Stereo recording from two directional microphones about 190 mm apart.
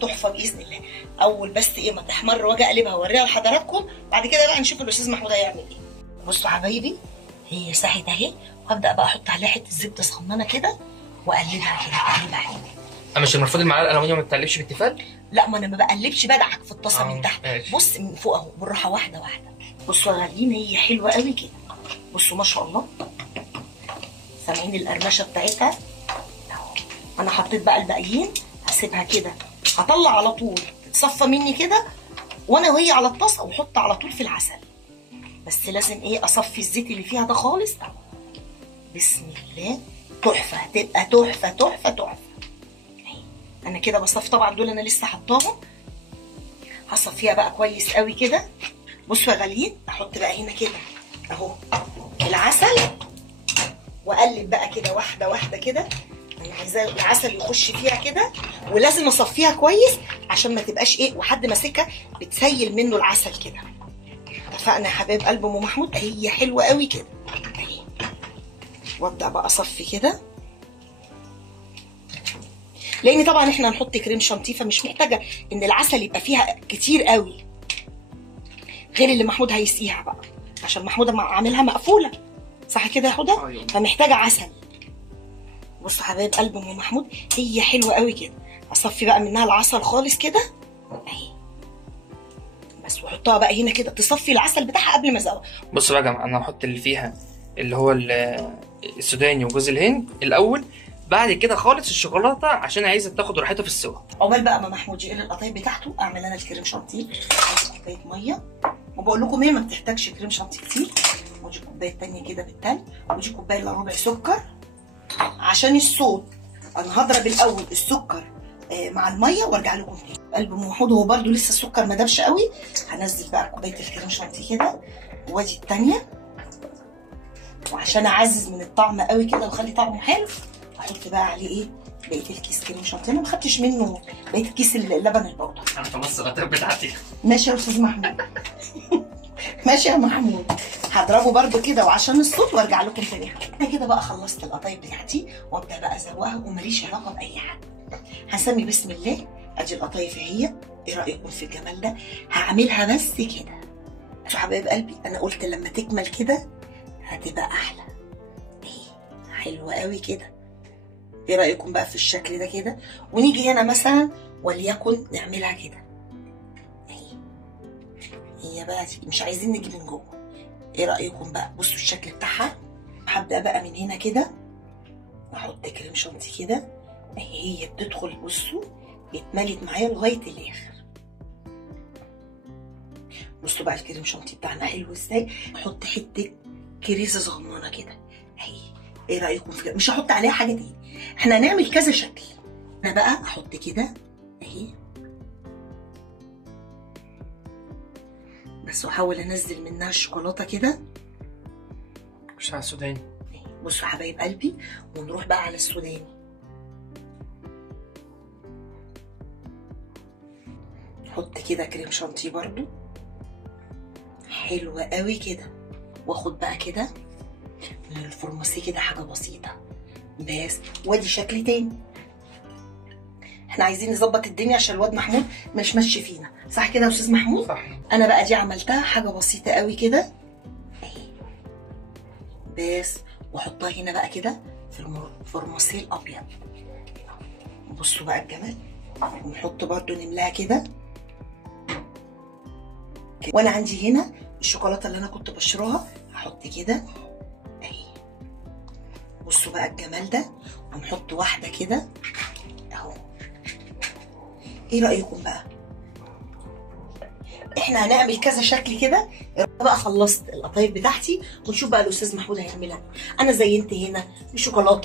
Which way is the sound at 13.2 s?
Centre (ahead or behind).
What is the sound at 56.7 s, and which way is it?
A woman's voice, 65° left (ahead or behind).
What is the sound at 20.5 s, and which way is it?
A woman's voice, 65° left (ahead or behind).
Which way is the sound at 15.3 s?
55° left (ahead or behind).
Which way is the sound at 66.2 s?
55° left (ahead or behind).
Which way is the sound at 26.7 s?
55° left (ahead or behind).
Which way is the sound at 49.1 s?
65° left (ahead or behind).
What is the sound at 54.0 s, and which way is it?
A woman's voice, 65° left (ahead or behind).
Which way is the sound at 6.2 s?
50° left (ahead or behind).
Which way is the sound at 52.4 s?
70° left (ahead or behind).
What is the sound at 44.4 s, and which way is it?
A woman's voice, 65° left (ahead or behind).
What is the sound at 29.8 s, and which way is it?
Speech, 65° left (ahead or behind).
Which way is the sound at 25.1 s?
60° left (ahead or behind).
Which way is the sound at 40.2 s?
65° left (ahead or behind).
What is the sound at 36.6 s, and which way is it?
Speech, 70° left (ahead or behind).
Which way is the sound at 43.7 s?
75° left (ahead or behind).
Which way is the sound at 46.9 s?
70° left (ahead or behind).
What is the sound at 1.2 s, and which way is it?
A woman's voice, 70° left (ahead or behind).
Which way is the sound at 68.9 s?
50° left (ahead or behind).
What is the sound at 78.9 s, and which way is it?
A woman's voice, 40° left (ahead or behind).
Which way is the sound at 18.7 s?
55° left (ahead or behind).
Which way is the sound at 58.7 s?
55° left (ahead or behind).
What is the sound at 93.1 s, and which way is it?
Speech, 50° left (ahead or behind).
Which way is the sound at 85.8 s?
50° left (ahead or behind).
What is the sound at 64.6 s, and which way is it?
A woman's voice, 55° left (ahead or behind).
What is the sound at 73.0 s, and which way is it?
Speech, 45° left (ahead or behind).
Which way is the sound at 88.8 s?
45° left (ahead or behind).